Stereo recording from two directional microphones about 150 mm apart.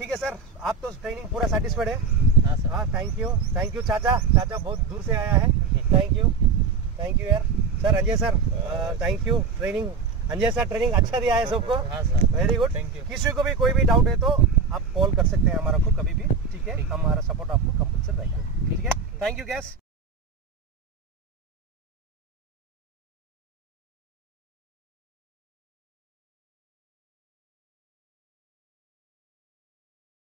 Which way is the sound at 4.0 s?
30° right (ahead or behind).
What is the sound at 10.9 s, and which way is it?
Speech, 30° right (ahead or behind).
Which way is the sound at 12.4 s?
5° right (ahead or behind).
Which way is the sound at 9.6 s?
10° right (ahead or behind).